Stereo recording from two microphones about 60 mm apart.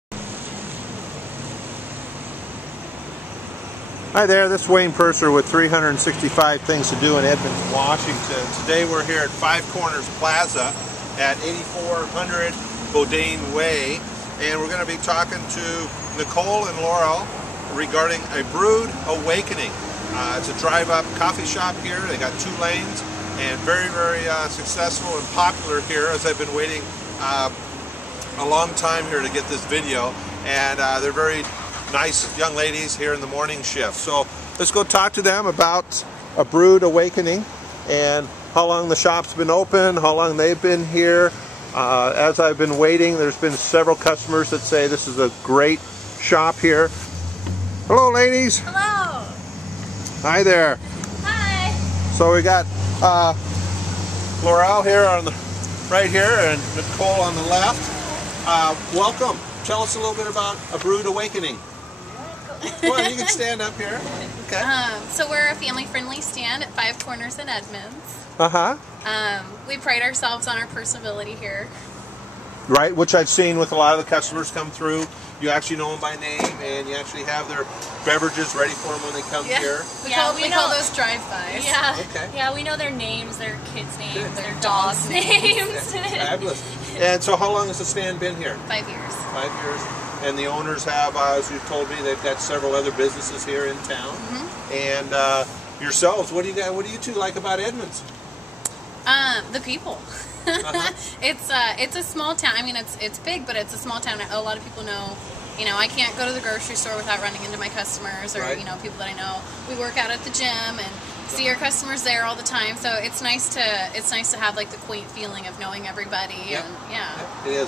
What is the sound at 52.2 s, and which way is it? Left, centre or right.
Speech, left.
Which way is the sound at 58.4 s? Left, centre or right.
Centre.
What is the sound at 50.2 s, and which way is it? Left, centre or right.
Speech, left.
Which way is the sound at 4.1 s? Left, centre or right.
Left.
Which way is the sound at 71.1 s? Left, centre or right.
Centre.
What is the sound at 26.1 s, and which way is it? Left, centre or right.
Speech, centre.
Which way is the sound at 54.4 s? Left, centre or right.
Left.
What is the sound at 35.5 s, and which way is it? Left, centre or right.
Speech, left.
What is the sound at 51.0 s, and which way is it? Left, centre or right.
Vehicle, centre.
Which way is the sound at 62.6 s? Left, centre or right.
Centre.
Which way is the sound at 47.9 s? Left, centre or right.
Left.